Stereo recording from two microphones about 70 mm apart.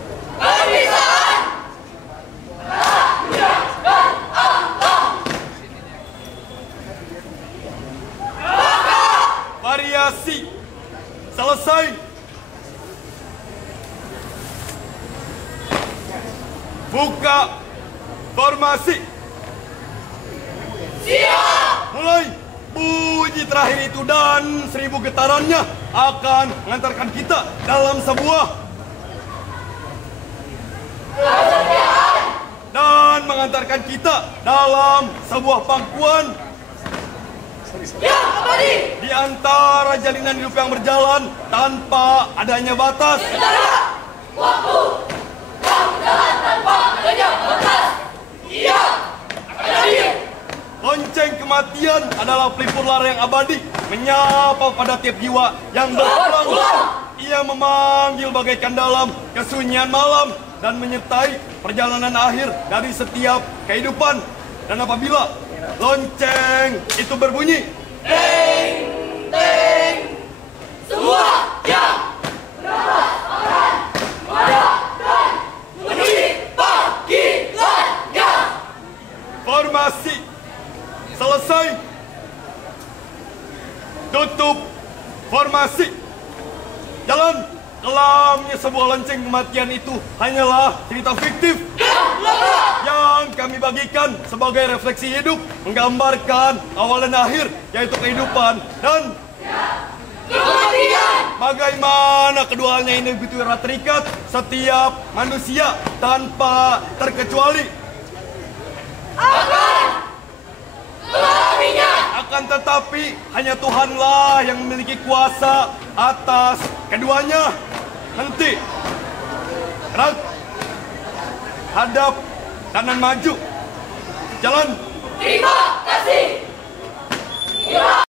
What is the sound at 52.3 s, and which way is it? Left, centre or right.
A man's voice, left.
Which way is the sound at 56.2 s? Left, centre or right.
Centre.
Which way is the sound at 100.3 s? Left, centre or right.
Centre.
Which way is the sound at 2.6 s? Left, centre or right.
Centre.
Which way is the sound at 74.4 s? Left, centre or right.
Centre.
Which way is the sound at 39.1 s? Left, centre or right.
Left.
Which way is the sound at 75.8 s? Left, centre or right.
Centre.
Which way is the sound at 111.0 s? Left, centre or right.
Centre.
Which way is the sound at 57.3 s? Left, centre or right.
Left.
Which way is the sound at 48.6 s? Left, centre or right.
Centre.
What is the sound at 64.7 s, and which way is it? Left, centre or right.
Speech, left.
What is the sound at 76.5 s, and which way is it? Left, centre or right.
Battle cry, centre.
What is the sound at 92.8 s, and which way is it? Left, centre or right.
Speech, left.